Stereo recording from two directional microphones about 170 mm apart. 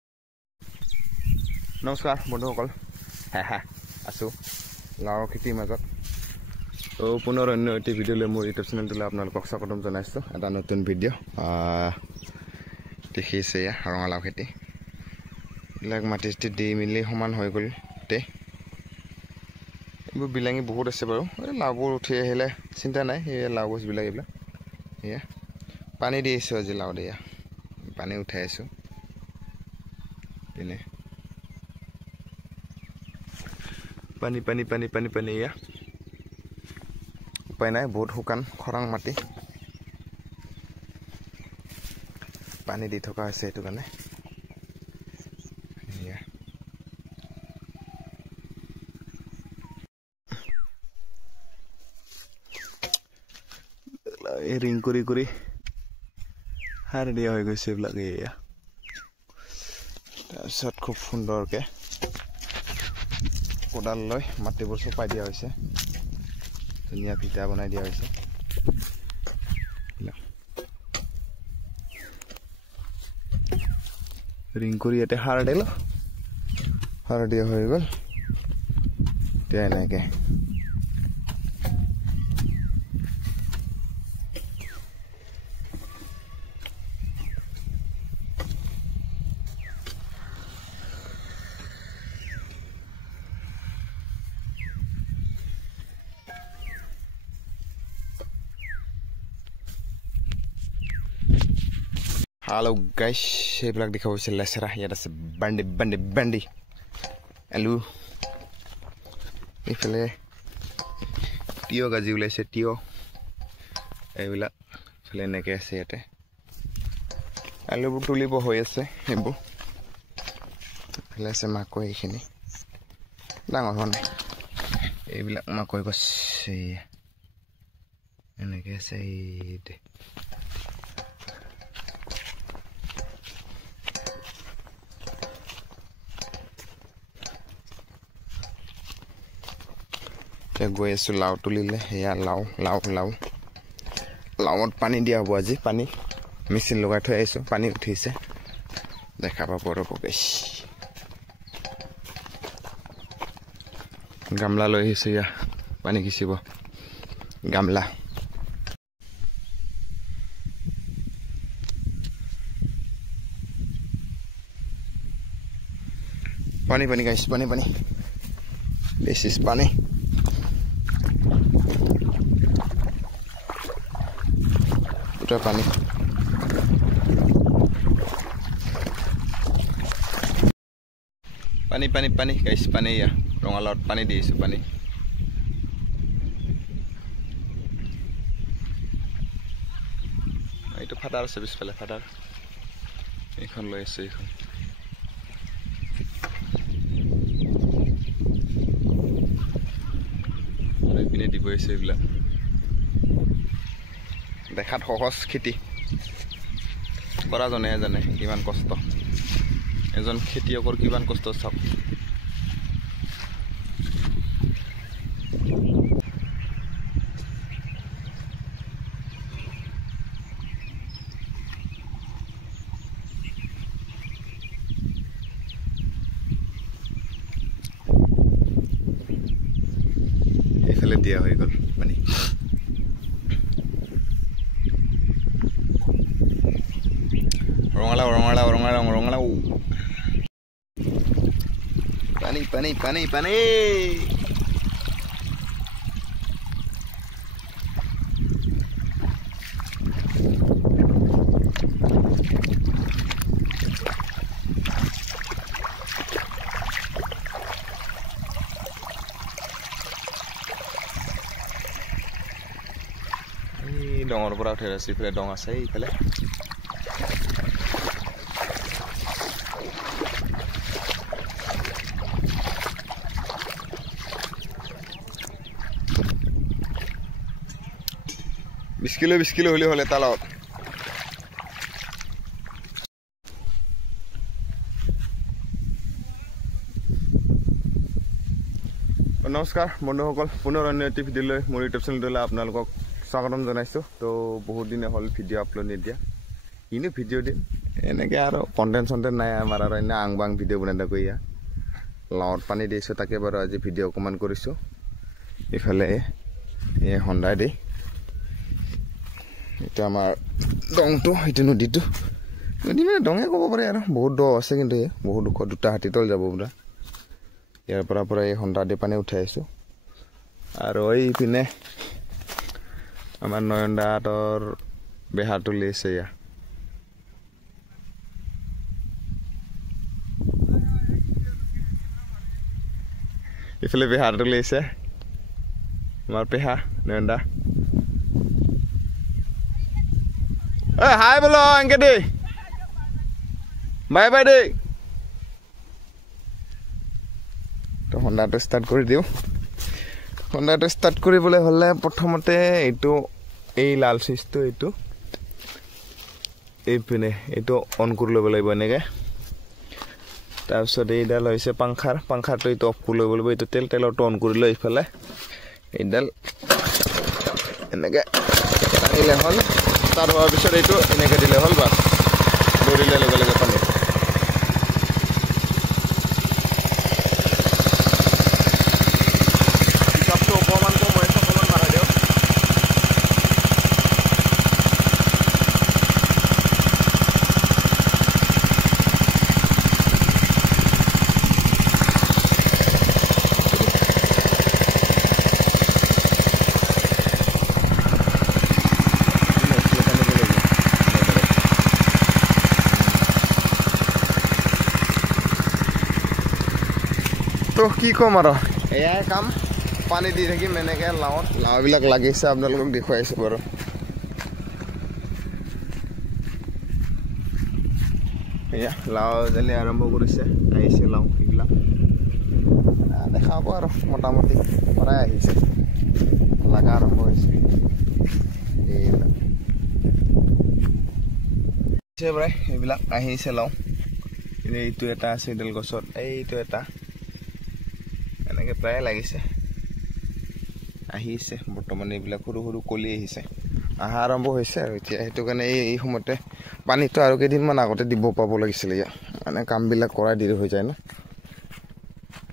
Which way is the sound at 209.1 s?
60° right (ahead or behind).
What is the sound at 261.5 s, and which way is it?
Trickle, 50° right (ahead or behind).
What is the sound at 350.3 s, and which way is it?
Speech, 5° left (ahead or behind).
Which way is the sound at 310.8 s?
60° left (ahead or behind).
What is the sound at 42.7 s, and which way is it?
Speech, 15° right (ahead or behind).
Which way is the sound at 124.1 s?
20° right (ahead or behind).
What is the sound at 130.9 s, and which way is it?
Clip-clop, 80° right.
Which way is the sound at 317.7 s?
5° left (ahead or behind).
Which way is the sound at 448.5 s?
Centre (ahead or behind).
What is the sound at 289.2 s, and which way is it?
Speech, 10° right (ahead or behind).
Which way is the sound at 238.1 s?
5° right (ahead or behind).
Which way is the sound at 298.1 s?
30° right (ahead or behind).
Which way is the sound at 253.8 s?
15° left (ahead or behind).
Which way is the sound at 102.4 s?
5° left (ahead or behind).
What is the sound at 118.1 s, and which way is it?
Speech, 5° left (ahead or behind).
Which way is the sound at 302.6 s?
15° right (ahead or behind).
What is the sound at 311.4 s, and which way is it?
Speech, 25° left (ahead or behind).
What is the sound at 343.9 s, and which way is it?
Speech, 5° left (ahead or behind).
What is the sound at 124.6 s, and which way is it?
Pig, 5° right (ahead or behind).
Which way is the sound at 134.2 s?
5° right (ahead or behind).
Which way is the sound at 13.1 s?
10° right (ahead or behind).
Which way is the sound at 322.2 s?
Centre (ahead or behind).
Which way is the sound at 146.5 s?
10° right (ahead or behind).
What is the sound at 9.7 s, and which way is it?
Speech, 20° right (ahead or behind).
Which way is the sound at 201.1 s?
Centre (ahead or behind).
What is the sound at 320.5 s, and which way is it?
Speech, 10° left (ahead or behind).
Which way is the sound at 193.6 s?
5° left (ahead or behind).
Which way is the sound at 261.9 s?
55° right (ahead or behind).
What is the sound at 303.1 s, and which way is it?
Speech, 5° left (ahead or behind).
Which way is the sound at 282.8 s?
20° left (ahead or behind).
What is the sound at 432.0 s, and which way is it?
Speech, centre (ahead or behind).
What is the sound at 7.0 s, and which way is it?
Speech, 25° right (ahead or behind).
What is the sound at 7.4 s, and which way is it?
Speech, 10° right (ahead or behind).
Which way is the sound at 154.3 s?
15° right (ahead or behind).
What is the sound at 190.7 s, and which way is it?
Speech, 5° left (ahead or behind).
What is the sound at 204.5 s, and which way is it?
Speech, 10° right (ahead or behind).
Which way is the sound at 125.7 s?
5° right (ahead or behind).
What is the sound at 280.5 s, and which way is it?
Boat, 5° left (ahead or behind).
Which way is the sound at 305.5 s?
5° right (ahead or behind).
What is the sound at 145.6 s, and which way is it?
Speech, 10° left (ahead or behind).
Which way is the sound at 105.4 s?
5° right (ahead or behind).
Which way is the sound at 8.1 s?
20° right (ahead or behind).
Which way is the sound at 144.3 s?
Centre (ahead or behind).